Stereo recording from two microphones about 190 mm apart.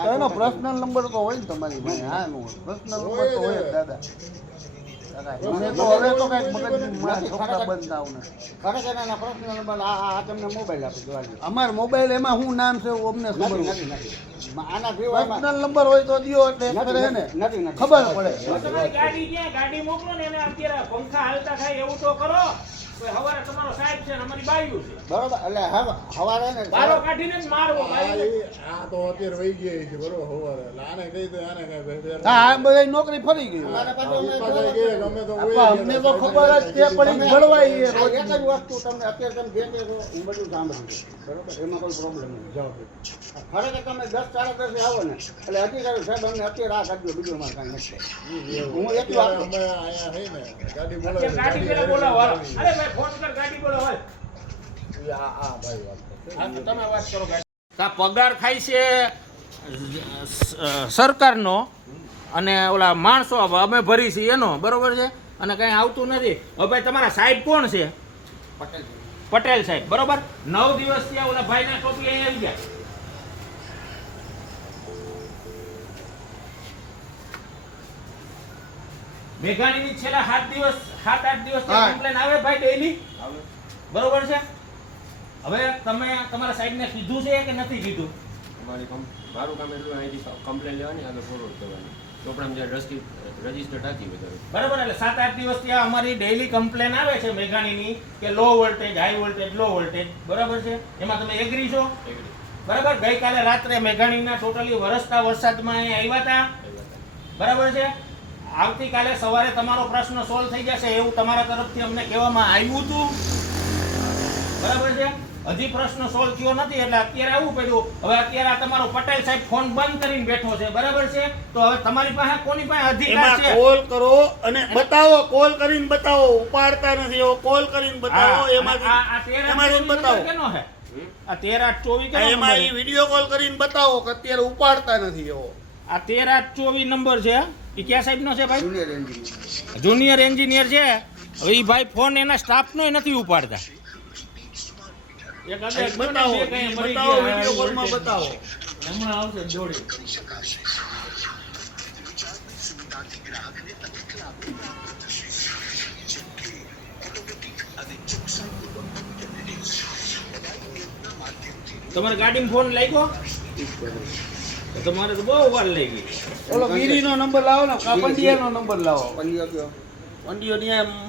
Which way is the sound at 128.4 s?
10° right (ahead or behind).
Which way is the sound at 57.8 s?
20° left (ahead or behind).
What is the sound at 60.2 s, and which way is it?
A man's voice, centre (ahead or behind).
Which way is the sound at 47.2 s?
50° left (ahead or behind).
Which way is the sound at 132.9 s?
20° right (ahead or behind).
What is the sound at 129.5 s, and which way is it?
A man's voice, 20° right (ahead or behind).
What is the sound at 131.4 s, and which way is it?
Speech, 30° left (ahead or behind).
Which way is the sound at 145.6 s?
Centre (ahead or behind).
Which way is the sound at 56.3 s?
70° left (ahead or behind).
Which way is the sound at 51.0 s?
65° left (ahead or behind).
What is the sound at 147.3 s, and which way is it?
A man's voice, 15° right (ahead or behind).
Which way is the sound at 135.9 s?
25° left (ahead or behind).